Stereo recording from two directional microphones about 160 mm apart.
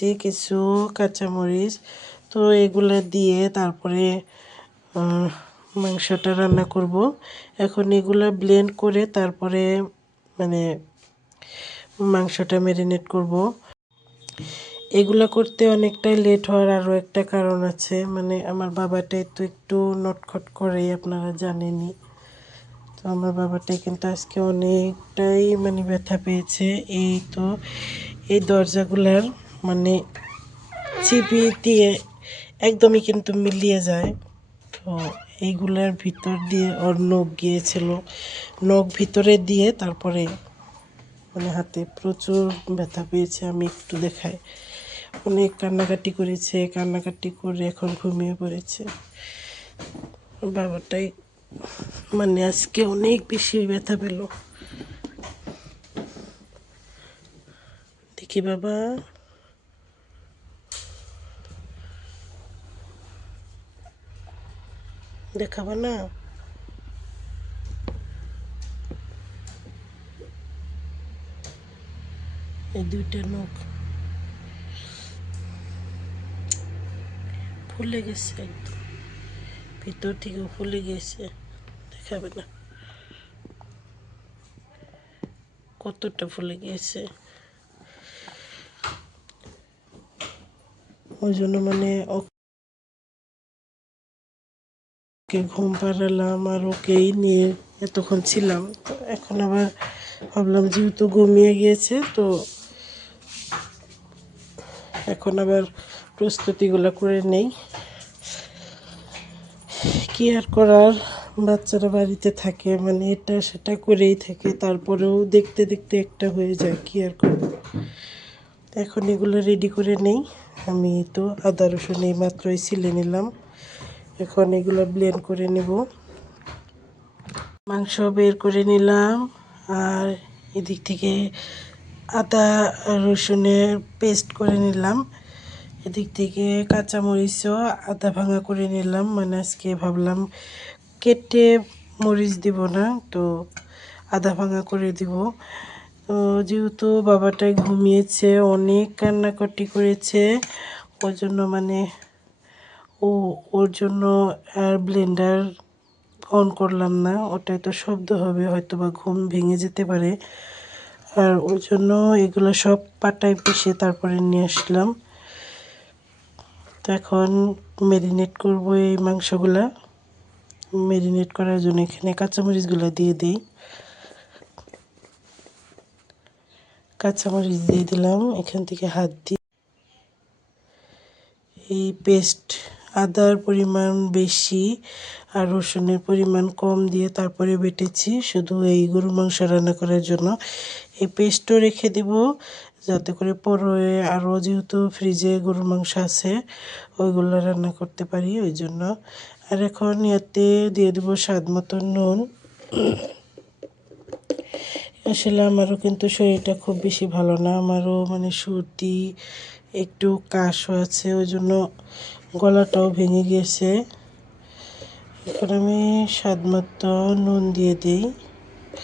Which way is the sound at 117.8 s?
5° right (ahead or behind).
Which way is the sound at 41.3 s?
20° right (ahead or behind).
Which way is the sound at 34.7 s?
10° right (ahead or behind).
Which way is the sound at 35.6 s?
5° right (ahead or behind).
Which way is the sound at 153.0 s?
5° right (ahead or behind).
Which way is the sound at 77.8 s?
5° left (ahead or behind).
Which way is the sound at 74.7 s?
5° left (ahead or behind).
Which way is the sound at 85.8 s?
5° right (ahead or behind).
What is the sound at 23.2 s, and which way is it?
Speech, 15° right (ahead or behind).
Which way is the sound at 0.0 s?
5° right (ahead or behind).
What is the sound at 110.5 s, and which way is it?
Speech, 25° right (ahead or behind).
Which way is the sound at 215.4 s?
20° left (ahead or behind).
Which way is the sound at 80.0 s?
5° left (ahead or behind).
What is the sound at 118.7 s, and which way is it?
Speech, 5° right (ahead or behind).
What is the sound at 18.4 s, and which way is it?
Speech, 10° left (ahead or behind).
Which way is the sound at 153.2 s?
5° right (ahead or behind).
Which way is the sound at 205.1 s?
15° left (ahead or behind).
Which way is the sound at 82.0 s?
Centre (ahead or behind).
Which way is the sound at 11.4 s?
Centre (ahead or behind).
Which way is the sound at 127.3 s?
Centre (ahead or behind).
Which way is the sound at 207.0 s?
30° left (ahead or behind).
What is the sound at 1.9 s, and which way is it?
Speech, 15° left (ahead or behind).